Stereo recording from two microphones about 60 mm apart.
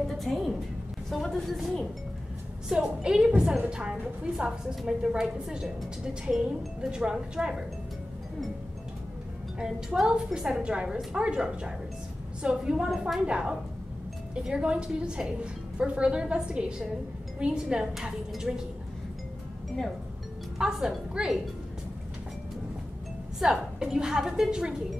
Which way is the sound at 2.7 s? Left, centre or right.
Centre.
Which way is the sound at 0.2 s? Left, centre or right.
Centre.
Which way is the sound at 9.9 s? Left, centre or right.
Centre.